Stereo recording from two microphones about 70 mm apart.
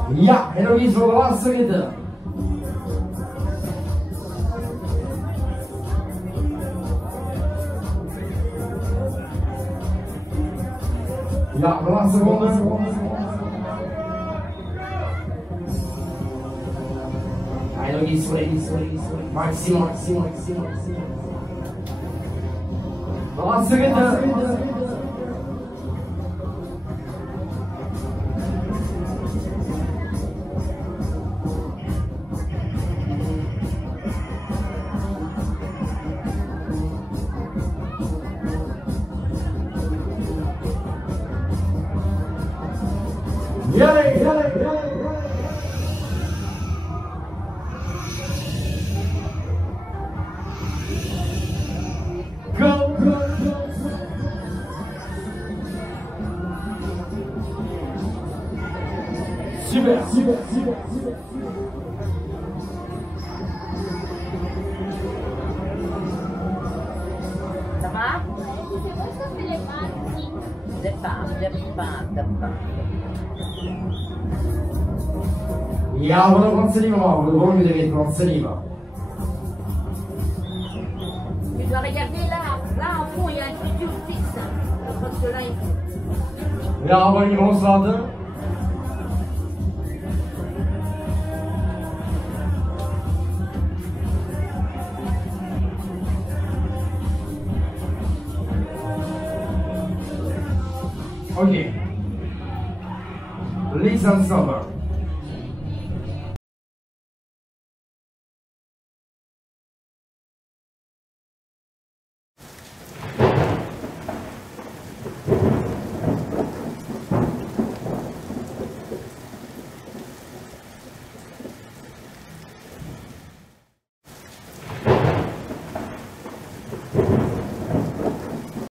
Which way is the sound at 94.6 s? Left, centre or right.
Centre.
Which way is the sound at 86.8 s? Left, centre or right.
Right.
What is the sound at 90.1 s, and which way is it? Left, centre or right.
Music, centre.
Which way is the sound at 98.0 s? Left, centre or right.
Centre.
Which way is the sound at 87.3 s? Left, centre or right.
Centre.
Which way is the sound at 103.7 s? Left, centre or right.
Centre.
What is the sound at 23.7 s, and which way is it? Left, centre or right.
Speech, centre.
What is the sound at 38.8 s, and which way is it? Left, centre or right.
Music, left.